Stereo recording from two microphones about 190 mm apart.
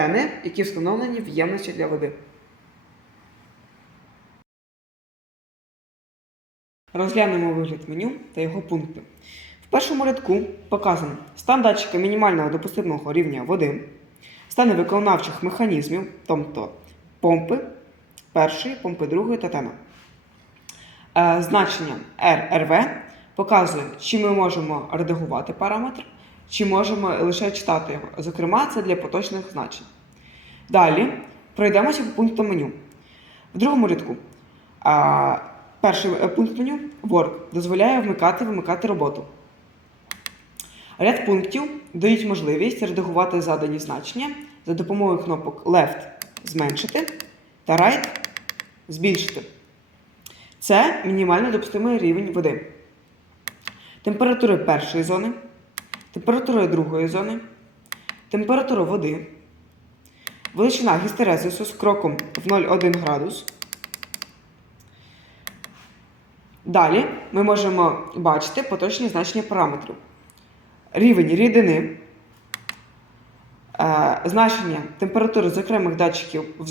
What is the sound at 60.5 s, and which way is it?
Speech, 35° right (ahead or behind).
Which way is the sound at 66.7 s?
35° right (ahead or behind).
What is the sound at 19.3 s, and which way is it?
Speech, 40° right (ahead or behind).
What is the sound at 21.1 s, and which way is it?
Speech, 35° right (ahead or behind).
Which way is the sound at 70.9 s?
35° right (ahead or behind).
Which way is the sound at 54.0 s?
35° right (ahead or behind).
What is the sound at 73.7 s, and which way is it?
Speech, 35° right (ahead or behind).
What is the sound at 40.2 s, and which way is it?
Speech, 35° right (ahead or behind).